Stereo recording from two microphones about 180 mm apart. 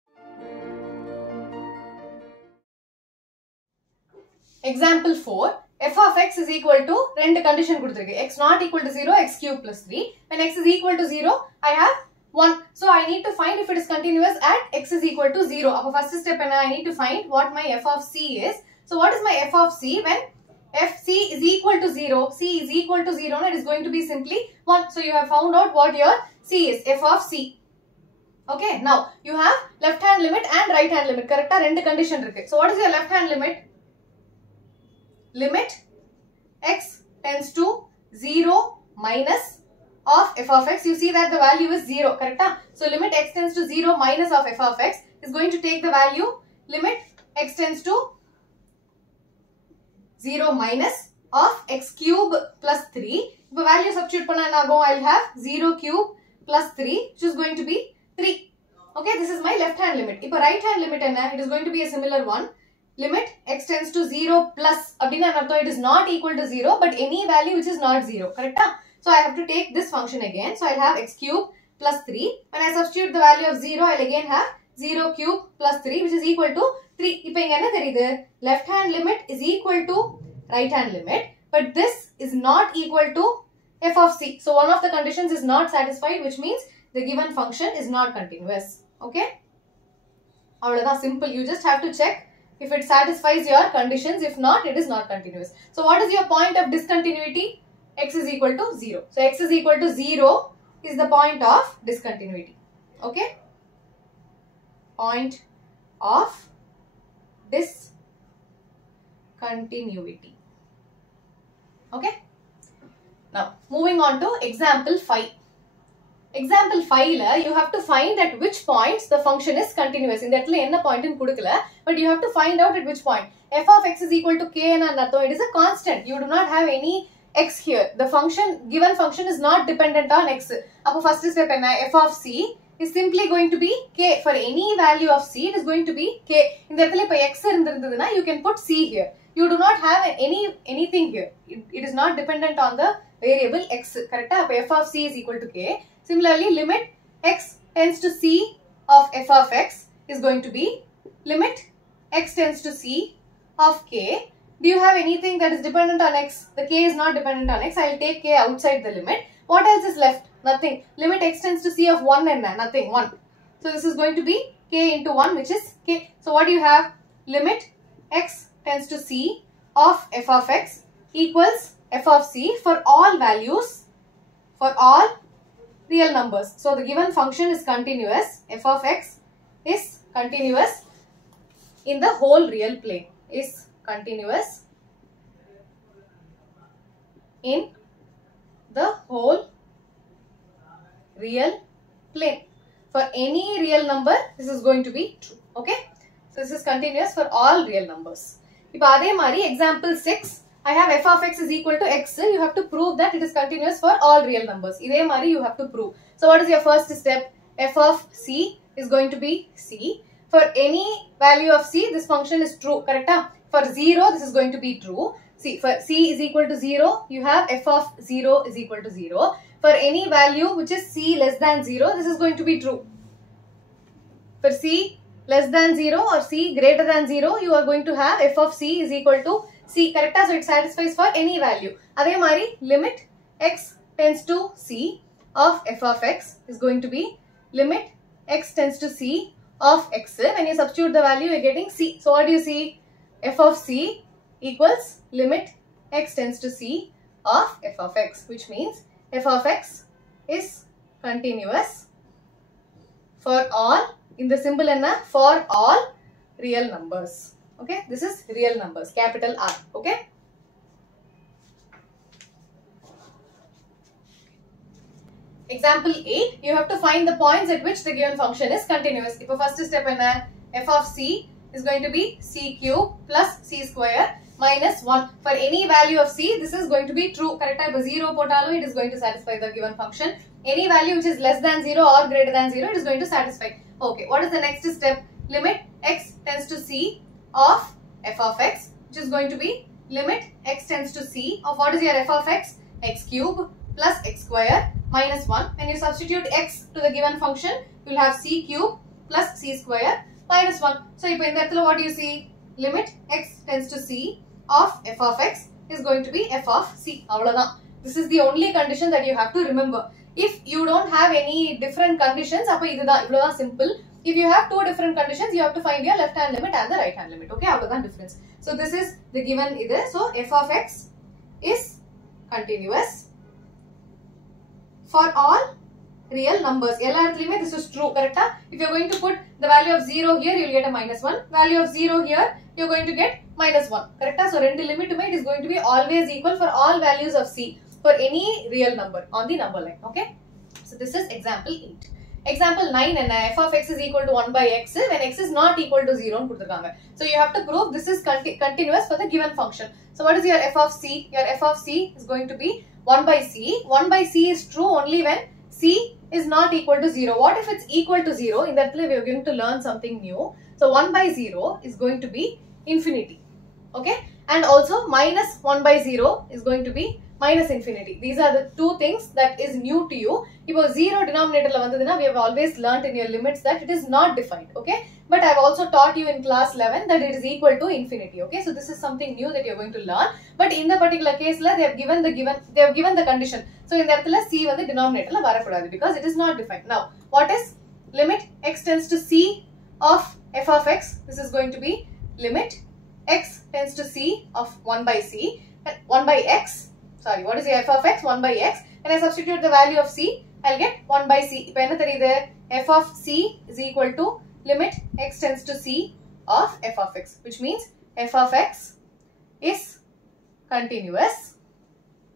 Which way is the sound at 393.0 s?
15° right (ahead or behind).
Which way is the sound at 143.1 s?
25° right (ahead or behind).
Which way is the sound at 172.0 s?
15° right (ahead or behind).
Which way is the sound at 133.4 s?
20° right (ahead or behind).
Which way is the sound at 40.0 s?
20° right (ahead or behind).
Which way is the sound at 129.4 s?
20° right (ahead or behind).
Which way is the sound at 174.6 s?
15° right (ahead or behind).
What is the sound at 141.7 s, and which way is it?
A woman's voice, 15° right (ahead or behind).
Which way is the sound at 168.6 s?
15° right (ahead or behind).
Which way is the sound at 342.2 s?
30° right (ahead or behind).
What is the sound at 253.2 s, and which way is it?
A woman's voice, 5° right (ahead or behind).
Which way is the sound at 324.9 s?
20° right (ahead or behind).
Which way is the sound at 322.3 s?
20° right (ahead or behind).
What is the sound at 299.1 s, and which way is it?
A woman's voice, 20° right (ahead or behind).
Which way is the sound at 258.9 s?
25° right (ahead or behind).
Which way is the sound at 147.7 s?
15° right (ahead or behind).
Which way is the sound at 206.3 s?
10° right (ahead or behind).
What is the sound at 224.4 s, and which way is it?
A woman's voice, 5° right (ahead or behind).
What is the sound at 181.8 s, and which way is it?
A woman's voice, 15° right (ahead or behind).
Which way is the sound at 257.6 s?
10° right (ahead or behind).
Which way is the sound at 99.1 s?
25° right (ahead or behind).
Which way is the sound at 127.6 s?
20° right (ahead or behind).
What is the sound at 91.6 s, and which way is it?
A woman's voice, 20° right (ahead or behind).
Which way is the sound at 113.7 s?
15° right (ahead or behind).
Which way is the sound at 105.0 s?
20° right (ahead or behind).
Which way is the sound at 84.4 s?
25° right (ahead or behind).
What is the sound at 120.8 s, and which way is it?
A woman's voice, 25° right (ahead or behind).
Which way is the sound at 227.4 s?
5° right (ahead or behind).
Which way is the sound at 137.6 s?
15° right (ahead or behind).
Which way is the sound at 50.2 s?
20° right (ahead or behind).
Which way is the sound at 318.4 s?
20° right (ahead or behind).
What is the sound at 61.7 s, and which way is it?
A woman's voice, 20° right (ahead or behind).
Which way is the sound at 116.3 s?
25° right (ahead or behind).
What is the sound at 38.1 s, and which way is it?
A child's voice, 20° right (ahead or behind).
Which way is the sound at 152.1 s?
10° right (ahead or behind).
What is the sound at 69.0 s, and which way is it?
A woman's voice, 20° right (ahead or behind).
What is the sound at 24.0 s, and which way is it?
A child's voice, 25° right (ahead or behind).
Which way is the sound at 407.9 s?
15° right (ahead or behind).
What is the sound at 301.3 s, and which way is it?
A woman's voice, 20° right (ahead or behind).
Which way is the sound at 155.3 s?
20° right (ahead or behind).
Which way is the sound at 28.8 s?
30° right (ahead or behind).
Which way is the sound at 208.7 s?
10° right (ahead or behind).